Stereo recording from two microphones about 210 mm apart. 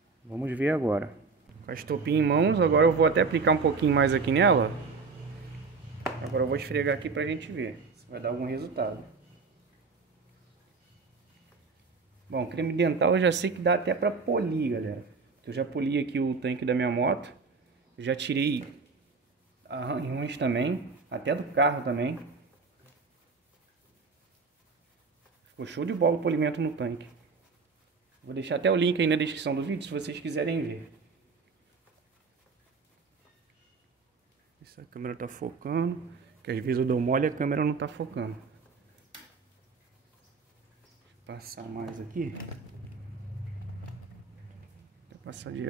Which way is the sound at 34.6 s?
45° right (ahead or behind).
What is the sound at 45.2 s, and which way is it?
Speech, 60° right (ahead or behind).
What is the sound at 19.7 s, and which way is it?
Speech, 55° right (ahead or behind).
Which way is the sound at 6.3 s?
50° right (ahead or behind).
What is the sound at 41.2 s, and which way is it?
Speech, 45° right (ahead or behind).